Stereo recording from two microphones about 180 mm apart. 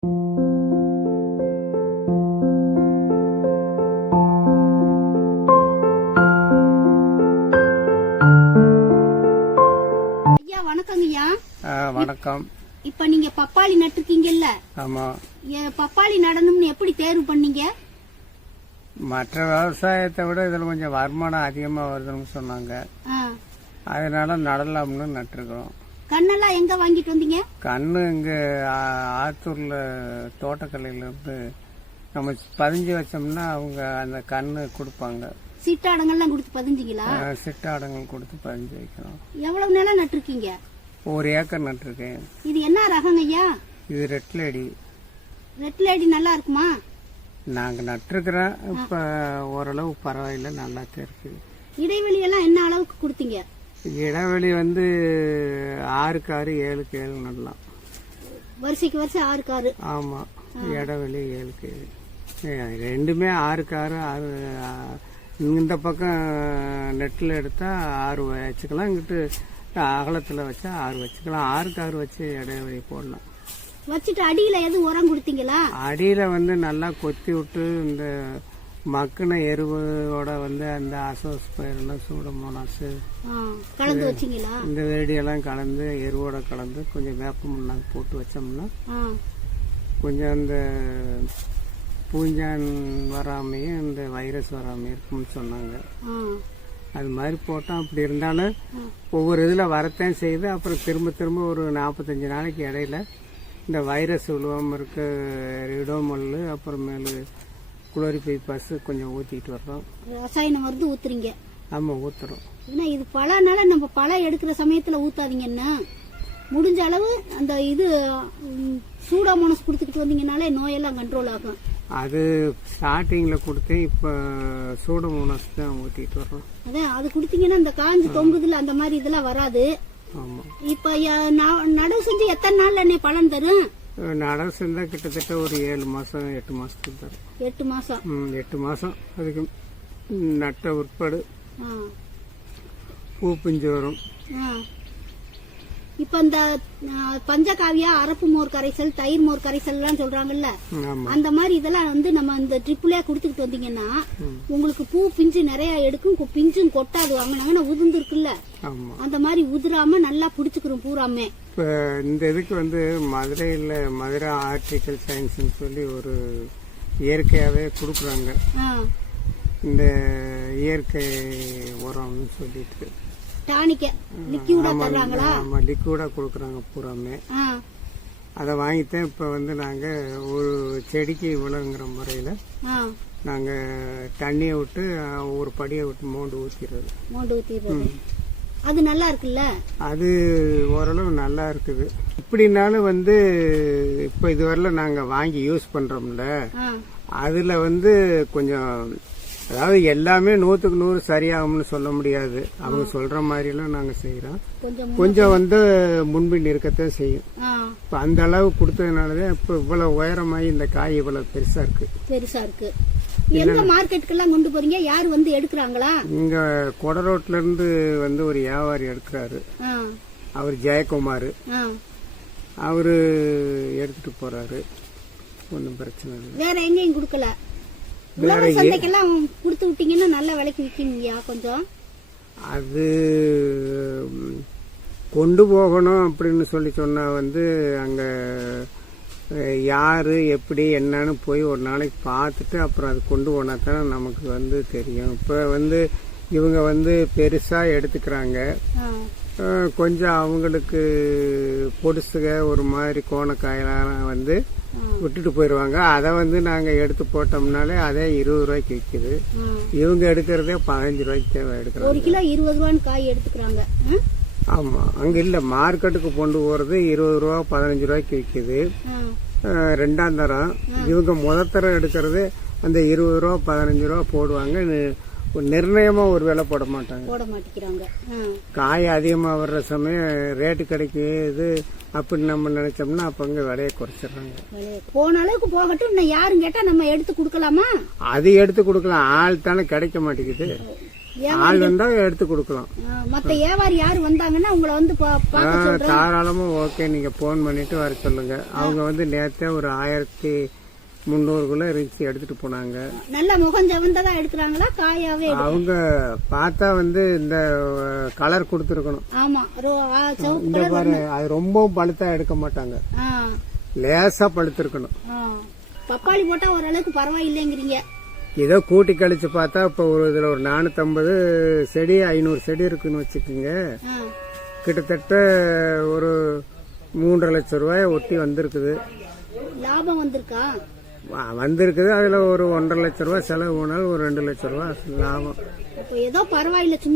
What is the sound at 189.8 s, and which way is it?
Speech, 15° left (ahead or behind).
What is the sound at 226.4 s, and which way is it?
A child's voice, 45° right (ahead or behind).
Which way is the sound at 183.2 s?
10° left (ahead or behind).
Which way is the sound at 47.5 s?
10° left (ahead or behind).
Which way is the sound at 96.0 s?
40° right (ahead or behind).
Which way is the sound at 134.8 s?
10° left (ahead or behind).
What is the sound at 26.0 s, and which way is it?
A woman's voice, 45° right (ahead or behind).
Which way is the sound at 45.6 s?
45° right (ahead or behind).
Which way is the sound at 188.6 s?
40° right (ahead or behind).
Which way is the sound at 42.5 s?
45° right (ahead or behind).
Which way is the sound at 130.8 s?
40° right (ahead or behind).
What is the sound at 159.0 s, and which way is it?
Speech, 35° right (ahead or behind).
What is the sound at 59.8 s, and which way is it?
Speech, 5° left (ahead or behind).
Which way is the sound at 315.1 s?
45° right (ahead or behind).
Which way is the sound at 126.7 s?
40° right (ahead or behind).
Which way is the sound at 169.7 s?
10° left (ahead or behind).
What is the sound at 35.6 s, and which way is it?
A woman's voice, 45° right (ahead or behind).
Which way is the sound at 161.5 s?
15° left (ahead or behind).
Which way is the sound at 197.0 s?
10° left (ahead or behind).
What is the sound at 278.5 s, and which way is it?
Speech, 10° left (ahead or behind).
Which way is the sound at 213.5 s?
45° right (ahead or behind).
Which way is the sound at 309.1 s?
40° right (ahead or behind).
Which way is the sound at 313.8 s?
15° left (ahead or behind).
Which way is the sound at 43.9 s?
10° left (ahead or behind).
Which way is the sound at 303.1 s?
40° right (ahead or behind).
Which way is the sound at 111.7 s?
10° left (ahead or behind).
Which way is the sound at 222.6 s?
10° left (ahead or behind).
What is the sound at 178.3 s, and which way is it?
Speech, 10° left (ahead or behind).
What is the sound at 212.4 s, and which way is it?
A woman's voice, 45° right (ahead or behind).